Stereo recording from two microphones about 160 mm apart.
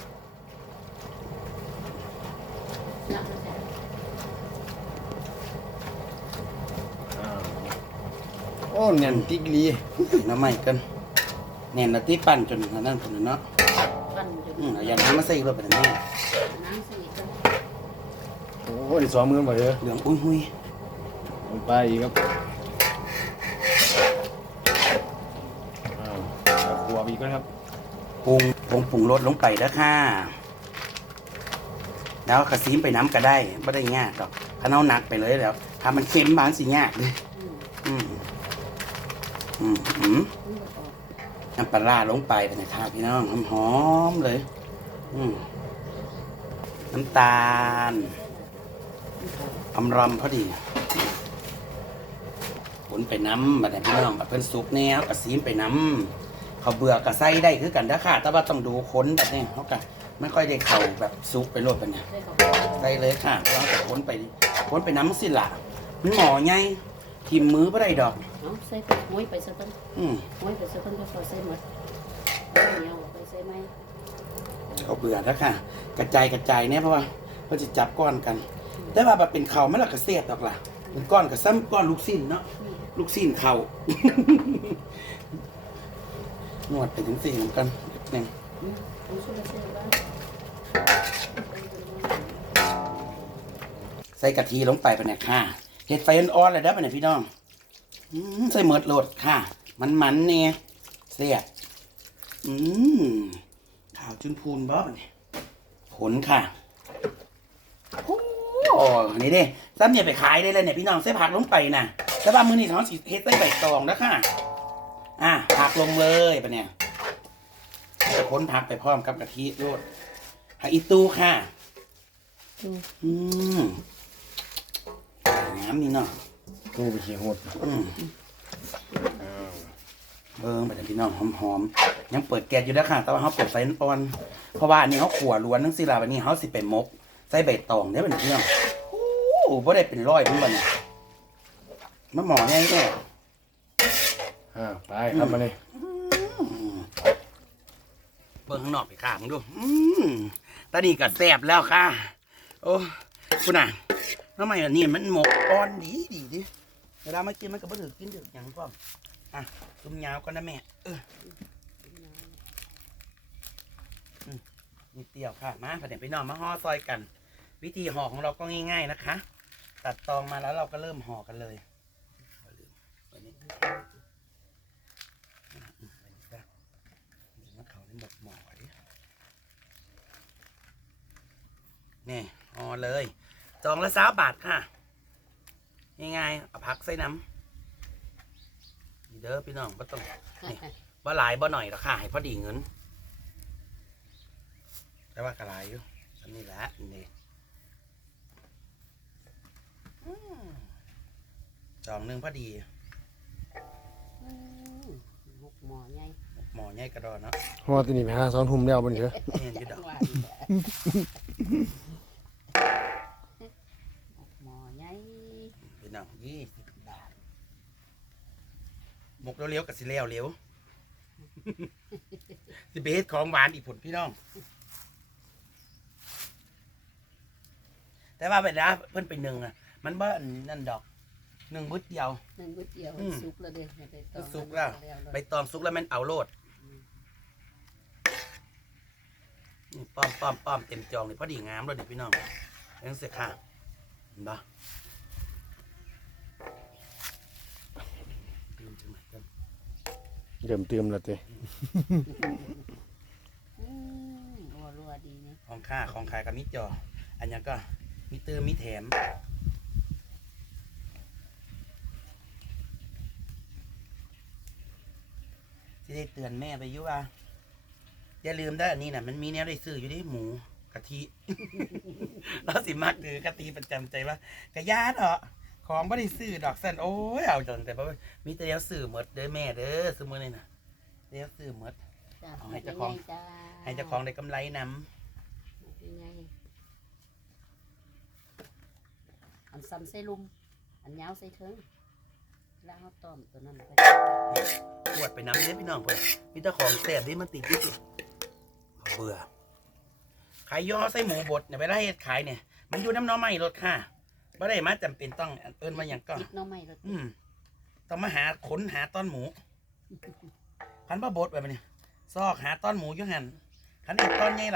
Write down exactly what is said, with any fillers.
Not for ten.โอ้แน่นติ๊กลีน้ำใหม่กันแน่นละที่ปั่นจนนั่นคนเนาะปั่นจนอืมอย่างน้ำมาใส่เราเป็นยังไงน้ำใส่กันโอ้ยสองมือหมดเลยเหลืองอุ้ยหุยไปอีกครับหัวอีกครับปรุงปรุงปรุงรสลงไปแล้วค่ะแล้วกระซีมไปน้ำก็ได้ไม่ได้ยากหรอกถ้าเอาหนักไปเลยแล้วถ้ามันเค็มบางสิยากเลยอืมอืมอืมน้ำปลาลงไปเป็นค่ะพี่น้องหอมเลยอืมน้ำตาลอมรอมพอดีผลไปน้ำแบบพี่น้องแบบเพิ่นซุปแนวกระซีมไปน้ำเขาเบื่อกระไส้ได้คือกันนะค่ะแต่ว่าต้องดูค้นแบบนี้เขากันไม่ค่อยได้เข่าแบบซุปไปโรดไปเนี่ยใส่เลยค่ะเพราะว่าค้นไปค้นไปน้ำสิละมันหมอไงทิมมือไม่ได้ดอกใส่ไปห้อยไปสักต้นห้อยไปสักต้นก็พอใส่หมดเหนียวไปใส่ไหมเขาเบื่อแล้วค่ะกระจายกระจายเนี่ยเพราะว่าเขาจะจับก้อนกันแต่ว่าแบบเป็นเข่าไม่หลักกระเสียดหรอกล่ะเป็นก้อนกับซ้ำก้อนลูกสิ้นเนาะลูกสิ้นเข่านวดไปถึงสี่เหมือนกันหนึ่งใส่กะทิลงไปไปเนี่ยค่ะเห็ดไฟอ่อนๆเลยได้ไปเนี่ยพี่น้องใส่เมิดโหลดค่ะมันๆเนี่ยเสียบอืมข่าวจุนพูนบ๊อบเนี่ยผลค่ะโอ้นี่เด้ซ้ำเนี่ยไปขายได้เลยเนี่ยพี่น้องใส่ผักลงไปนะแต่ว่ามือนี่ท้องสีเฮ็ดใส่ใบตองนะค่ะอ่ะผักลงเลยไปเนี่ยจะค้นผักไปพร้อมกับกะทิโรดผักอีตูค่ะอืมน้ำนี่เนาะตู้ไปเขี่ยหดอืมเบิ้งไปแต่พี่น้องหอมๆยังเปิดแก๊สอยู่แล้วค่ะแต่ว่าเขาเปิดไฟอ่อนเพราะว่าอันนี้เขาขั่วล้วนทั้งสิลาแบบนี้เขาสิเป็นมกใส่ใบตองได้เป็นพี่น้องโอ้โหไม่ได้เป็นร้อยเป็นวันมะหมอไงก็อ่าไปครับมาเลยเบิ้งข้างนอกไปข้างดูตอนนี้ก็แซ่บแล้วค่ะโอ้คุณน่ะทำไมอันนี้มันหมกอ่อนดีดีดิเวลามากินมันก็ไม่ถือกินถืออย่างก็อ่ะจุ่มยาวก็นะแม่เออนี่เตี้ยวค่ะมาเดี๋ยวไปนอนมาห่อซอยกันวิธีห่อของเราก็ง่ายๆนะคะตัดตองมาแล้วเราก็เริ่มห่อกันเลย เขาได้หมดหมอดินี่อ๋อเลยจองละสามบาทค่ะง่ายๆเอาพักใส่น้ำเด้อพี่น้องก็ต้องนี่บ่หลายบ่หน่อยหรอกค่ะให้พอดีเงินแต่ว่ากระไรอยู่อันนี้แหละนี่จองหนึ่งพอดีหกหมอใหญ่หมอใหญ่กระดอนเนาะหัวตัวนี้ไปหาสองทุ่มแล้วบนเถอะเห็นกี่ดอกหมอใหญ่เป็นหนังยี่สิบบาทหมกเลี้ยวกับสิเลี้ยวเลี้ยวสิเบสของหวานอีกผลพี่น้องแต่ว่าเวลาเพิ่นไปหนึ่งอ่ะมันบ้านนั่นดอกหนึ่งบุตรเดียวหนึ่งบุตรเดียวสุกแล้วเด้อสุกแล้วใบตองสุกแล้วมันเอาโลดป้อมป้อมป้อมเต็มจองเลยพอดีงามเลยดิพี่น้องยังเสียค่ะเห็นปะเริ่มเติมแล้วเต้รัวรัวดีนะของข้าของขายกับมิจออันนี้ก็มิเตอร์มิแถมที่ได้เตือนแม่ไปยุว่าอย่าลืมได้อันนี้นะมันมีแนวได้ซื้ออยู่ที่หมูกะทิเราสิมักถือกะทิประจำใจว่ากะยาเนาะของไม่ได้ซื้อดอกสั้นโอ้ยเอาจังแต่เพราะมีแต่แล้วซื้อหมดเด้อแม่เด้อซื้อมือเลยนะแล้วซื้อหมดให้เจ้าของให้เจ้าของได้กำไรนำอันซ้ำใส่ลุมอันยาวใส่เถิงแล้วเขาต้มตัวนั้นไปปวดไปน้ำเนี้ยพี่น้องเพื่อนมีแต่ของแสบที่มันติดที่สุดเบื่อขายย่อใส่หมูบดเนี่ยไปได้ขายเนี่ยมันอยู่น้ำน้องใหม่รถค่ะไม่ได้มาจำเป็นต้องเอิญมาอย่างก็น้องใหม่รถอืมต้องมาหาขนหาต้นหมูขันป้าบดแบบนี้ซอกหาต้นหมูอยู่หันขันเอ็ดต้นใหญ่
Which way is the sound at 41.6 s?
25° right (ahead or behind).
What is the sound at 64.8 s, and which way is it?
Speech, 25° right (ahead or behind).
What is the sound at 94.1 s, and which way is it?
Speech, 25° right (ahead or behind).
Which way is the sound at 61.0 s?
15° right (ahead or behind).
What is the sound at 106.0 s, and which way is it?
Speech, 35° right (ahead or behind).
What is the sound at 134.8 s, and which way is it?
A woman's voice, 15° right (ahead or behind).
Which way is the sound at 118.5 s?
30° right (ahead or behind).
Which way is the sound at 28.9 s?
20° right (ahead or behind).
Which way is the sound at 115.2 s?
25° right (ahead or behind).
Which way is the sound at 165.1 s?
10° right (ahead or behind).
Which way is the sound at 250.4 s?
5° right (ahead or behind).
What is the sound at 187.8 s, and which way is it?
Insect, 10° right (ahead or behind).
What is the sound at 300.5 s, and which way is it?
Cutlery, 10° right (ahead or behind).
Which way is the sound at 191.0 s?
10° right (ahead or behind).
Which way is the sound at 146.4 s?
25° right (ahead or behind).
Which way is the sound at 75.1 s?
35° right (ahead or behind).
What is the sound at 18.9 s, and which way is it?
Speech, 5° right (ahead or behind).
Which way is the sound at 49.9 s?
20° right (ahead or behind).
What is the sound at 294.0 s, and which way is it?
Speech, 5° left (ahead or behind).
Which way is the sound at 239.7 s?
5° right (ahead or behind).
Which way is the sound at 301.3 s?
5° right (ahead or behind).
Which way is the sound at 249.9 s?
10° left (ahead or behind).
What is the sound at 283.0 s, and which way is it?
Speech, 20° left (ahead or behind).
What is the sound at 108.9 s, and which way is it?
Speech, 5° right (ahead or behind).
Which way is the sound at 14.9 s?
20° right (ahead or behind).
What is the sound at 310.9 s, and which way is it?
Speech, centre (ahead or behind).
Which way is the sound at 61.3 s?
25° right (ahead or behind).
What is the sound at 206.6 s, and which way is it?
Speech, centre (ahead or behind).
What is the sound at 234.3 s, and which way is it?
Speech, centre (ahead or behind).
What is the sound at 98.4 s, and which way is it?
Speech, 30° right (ahead or behind).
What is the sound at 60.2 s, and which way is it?
Speech, 20° right (ahead or behind).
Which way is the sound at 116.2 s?
40° right (ahead or behind).